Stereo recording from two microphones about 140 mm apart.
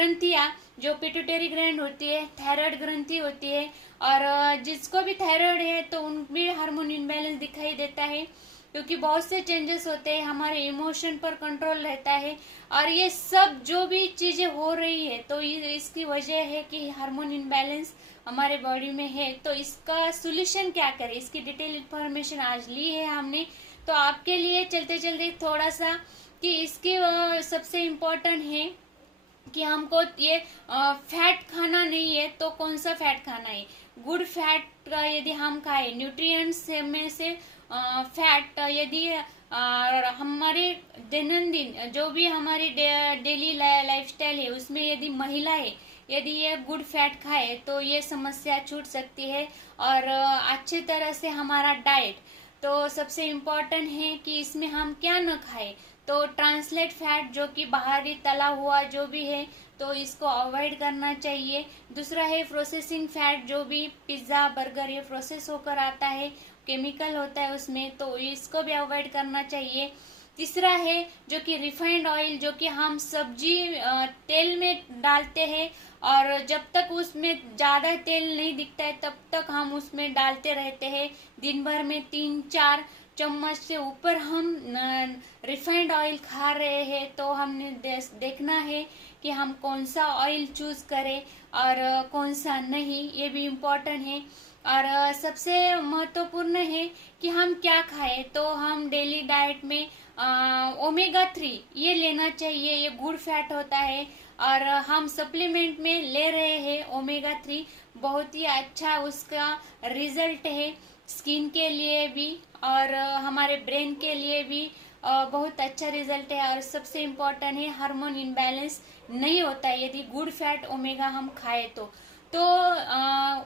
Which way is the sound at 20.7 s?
20° left (ahead or behind).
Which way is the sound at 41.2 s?
20° left (ahead or behind).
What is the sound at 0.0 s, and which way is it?
Speech, 20° left (ahead or behind).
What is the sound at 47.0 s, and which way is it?
A woman's voice, 20° left (ahead or behind).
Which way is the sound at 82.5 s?
25° left (ahead or behind).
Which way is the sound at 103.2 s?
20° left (ahead or behind).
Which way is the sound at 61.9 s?
20° left (ahead or behind).